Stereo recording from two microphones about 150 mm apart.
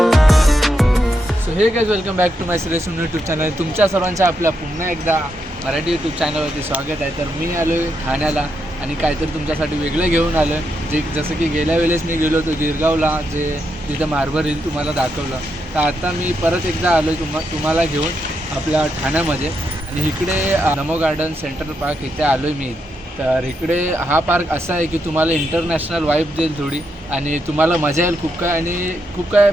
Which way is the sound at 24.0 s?
15° right (ahead or behind).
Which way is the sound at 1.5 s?
10° right (ahead or behind).